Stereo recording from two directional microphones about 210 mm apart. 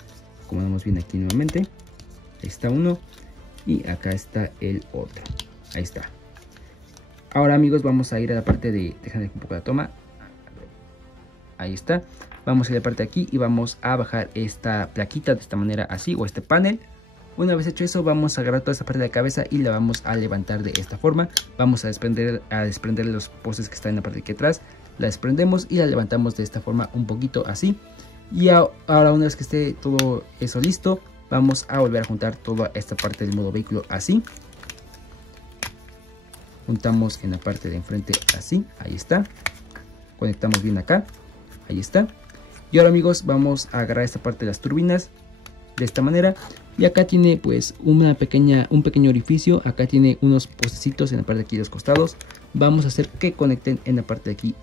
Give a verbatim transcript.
Como vemos bien aquí nuevamente, ahí está uno y acá está el otro. Ahí está. Ahora amigos, vamos a ir a la parte de, déjame un poco la toma. Ahí está. Vamos a ir a la parte de aquí y vamos a bajar esta plaquita de esta manera así, o este panel. Una vez hecho eso, vamos a agarrar toda esta parte de la cabeza y la vamos a levantar de esta forma. Vamos a desprender, a desprender los postes que están en la parte de aquí atrás. La desprendemos y la levantamos de esta forma un poquito así. Y ahora, una vez que esté todo eso listo, vamos a volver a juntar toda esta parte del modo vehículo así. Juntamos en la parte de enfrente así, ahí está. Conectamos bien acá, ahí está. Y ahora amigos, vamos a agarrar esta parte de las turbinas de esta manera. Y acá tiene pues una pequeña, un pequeño orificio. Acá tiene unos postecitos en la parte de aquí de los costados. Vamos a hacer que conecten en la parte de aquí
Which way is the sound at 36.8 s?
20° left (ahead or behind).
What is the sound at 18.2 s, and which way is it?
Speech, 10° left (ahead or behind).